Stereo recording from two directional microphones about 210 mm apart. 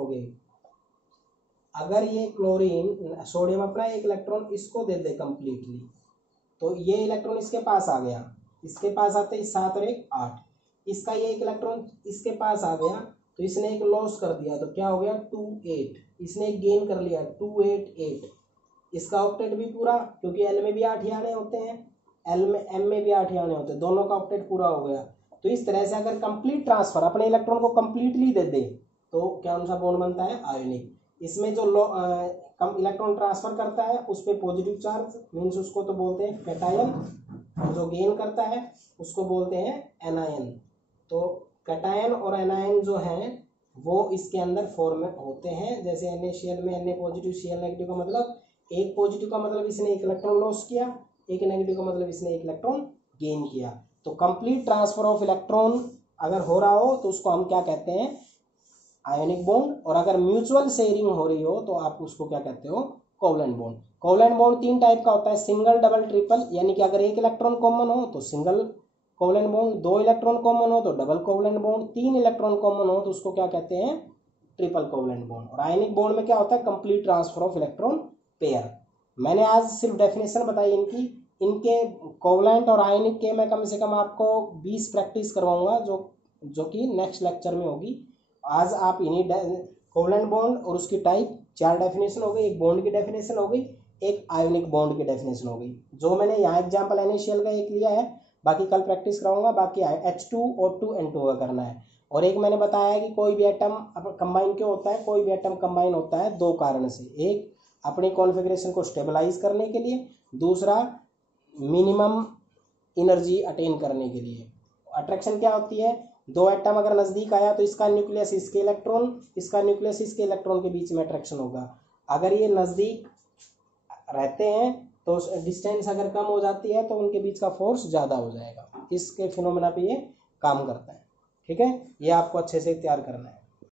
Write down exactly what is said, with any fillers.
हो गई। अगर ये क्लोरीन सोडियम अपना एक इलेक्ट्रॉन इसको दे दे कंप्लीटली, तो ये इलेक्ट्रॉन इसके पास आ गया, इसके पास आते ही सात और एक आठ, इसका ये एक इलेक्ट्रॉन इसके पास आ गया तो इसने एक लॉस कर दिया, तो क्या हो गया टू एट, इसने एक गेन कर लिया टू एट एट। इसका ऑक्टेट भी पूरा, क्योंकि एल में भी आठ ही आने होते हैं, एल में एम में भी आठ ही आने होते हैं, दोनों का ऑक्टेट पूरा हो गया। तो इस तरह से अगर कंप्लीट ट्रांसफर अपने इलेक्ट्रॉन को कंप्लीटली दे दे तो क्या उनका बॉन्ड बनता है आयोनिक। इसमें जो लो आ, कम इलेक्ट्रॉन ट्रांसफर करता है उस पर पॉजिटिव चार्ज मीन्स उसको तो बोलते हैं कैटायन, और जो गेन करता है उसको बोलते हैं एनायन। तो कैटायन और एनायन जो हैं वो इसके अंदर फॉर्म होते हैं। जैसे एन में N positive C L negative का मतलब, एक पॉजिटिव का मतलब इसने एक इलेक्ट्रॉन लॉस किया, एक नेगेटिव का मतलब इसने एक इलेक्ट्रॉन गेन किया। तो कंप्लीट ट्रांसफर ऑफ इलेक्ट्रॉन अगर हो रहा हो तो उसको हम क्या कहते हैं आयोनिक बॉन्ड, और अगर म्यूचुअल शेयरिंग हो रही हो तो आप उसको क्या कहते हो कोवलेंट बॉन्ड। कोवलेंट बॉन्ड तीन टाइप का होता है, सिंगल डबल ट्रिपल, यानी कि अगर एक इलेक्ट्रॉन कॉमन हो तो सिंगल कोवलेंट बॉन्ड, दो इलेक्ट्रॉन कॉमन हो तो डबल कोवलेंट बॉन्ड, तीन इलेक्ट्रॉन कॉमन हो तो उसको क्या कहते हैं ट्रिपल कोवलेंट बॉन्ड। और आयनिक बॉन्ड में क्या होता है complete transfer of electron pair. मैंने आज सिर्फ डेफिनेशन बताई इनकी, इनके कोवलेंट और आयनिक के मैं कम से कम आपको बीस प्रैक्टिस करवाऊंगा जो जो कि नेक्स्ट लेक्चर में होगी। आज आप इन्हीं कोवलेंट बॉन्ड और उसकी टाइप चार डेफिनेशन हो गई, एक बॉन्ड की डेफिनेशन हो गई, एक आयोनिक बॉन्ड की डेफिनेशन हो गई। जो मैंने यहाँ example N A C L का एक लिया है, बाकी कल प्रैक्टिस कराऊंगा, बाकी H two O two N to का करना है। और एक मैंने बताया कि कोई भी एटम कंबाइन क्यों होता है, कोई भी एटम कंबाइन होता है दो कारण से, एक अपनी कॉन्फ़िगरेशन को स्टेबलाइज करने के लिए, दूसरा मिनिमम एनर्जी अटेन करने के लिए। अट्रैक्शन क्या होती है, दो एटम अगर नज़दीक आया तो इसका न्यूक्लियस इसके इलेक्ट्रॉन, इसका न्यूक्लियस इसके इलेक्ट्रॉन के बीच में अट्रैक्शन होगा। अगर ये नज़दीक रहते हैं तो डिस्टेंस अगर कम हो जाती है तो उनके बीच का फोर्स ज़्यादा हो जाएगा। इसके फिनोमेना पे ये काम करता है। ठीक है, ये आपको अच्छे से तैयार करना है।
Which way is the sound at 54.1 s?
25° left (ahead or behind).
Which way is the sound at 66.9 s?
25° left (ahead or behind).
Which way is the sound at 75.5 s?
20° left (ahead or behind).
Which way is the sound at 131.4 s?
10° left (ahead or behind).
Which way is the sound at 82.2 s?
25° left (ahead or behind).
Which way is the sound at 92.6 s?
10° left (ahead or behind).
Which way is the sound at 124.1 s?
5° left (ahead or behind).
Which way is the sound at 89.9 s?
20° left (ahead or behind).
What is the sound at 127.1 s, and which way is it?
Speech, 15° left (ahead or behind).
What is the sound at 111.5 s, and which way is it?
Speech, 15° left (ahead or behind).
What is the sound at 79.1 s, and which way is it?
A man's voice, 25° left (ahead or behind).